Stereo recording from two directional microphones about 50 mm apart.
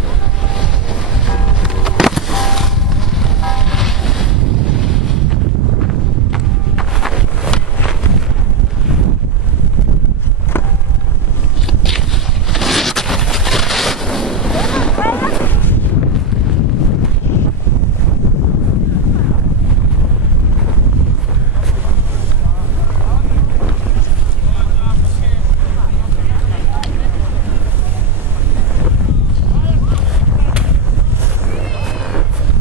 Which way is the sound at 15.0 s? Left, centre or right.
Left.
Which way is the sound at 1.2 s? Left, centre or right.
Centre.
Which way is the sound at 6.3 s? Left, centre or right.
Centre.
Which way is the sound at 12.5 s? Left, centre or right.
Centre.